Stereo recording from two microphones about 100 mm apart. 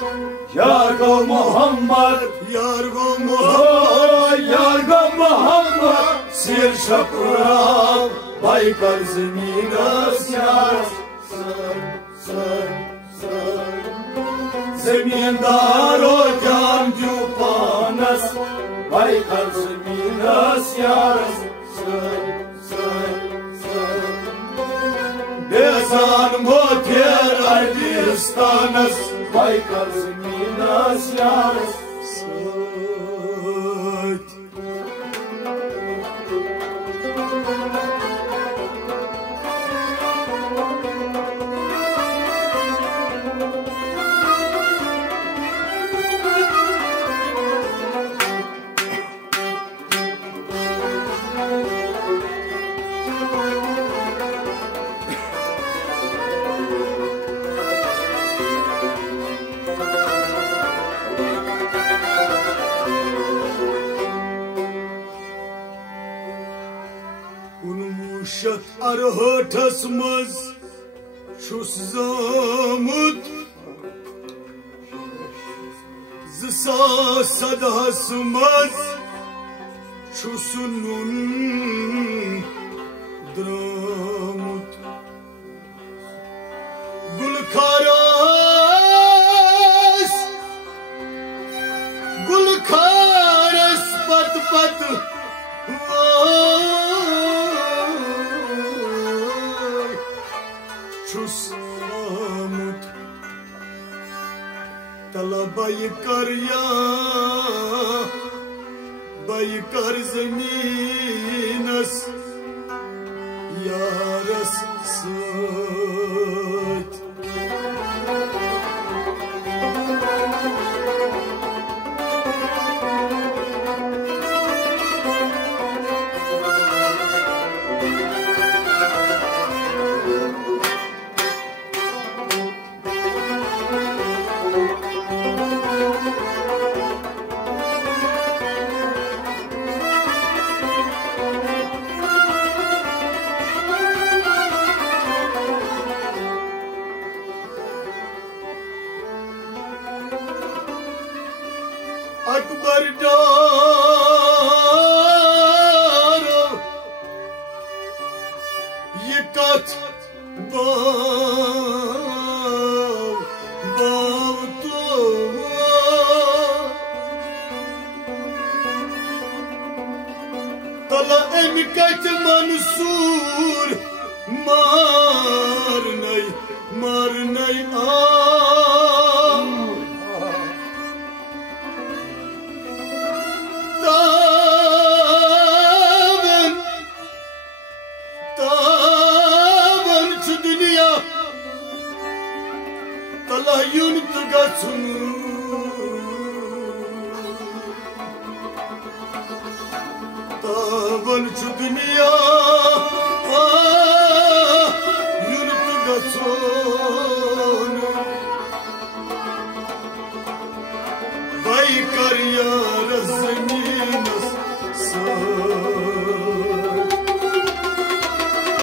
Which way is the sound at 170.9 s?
30° right (ahead or behind).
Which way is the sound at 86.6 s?
35° right (ahead or behind).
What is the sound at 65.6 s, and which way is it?
Music, 30° right (ahead or behind).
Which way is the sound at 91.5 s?
35° right (ahead or behind).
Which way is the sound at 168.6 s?
30° right (ahead or behind).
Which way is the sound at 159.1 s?
30° right (ahead or behind).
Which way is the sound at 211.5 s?
30° right (ahead or behind).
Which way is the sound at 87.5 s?
30° right (ahead or behind).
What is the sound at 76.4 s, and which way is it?
Music, 30° right (ahead or behind).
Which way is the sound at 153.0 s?
30° right (ahead or behind).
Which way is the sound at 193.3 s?
30° right (ahead or behind).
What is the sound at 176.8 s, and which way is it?
Chant, 30° right (ahead or behind).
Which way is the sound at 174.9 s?
30° right (ahead or behind).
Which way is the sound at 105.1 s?
30° right (ahead or behind).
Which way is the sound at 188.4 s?
30° right (ahead or behind).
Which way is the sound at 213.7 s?
30° right (ahead or behind).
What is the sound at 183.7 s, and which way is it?
Music, 30° right (ahead or behind).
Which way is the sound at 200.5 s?
30° right (ahead or behind).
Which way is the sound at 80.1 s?
30° right (ahead or behind).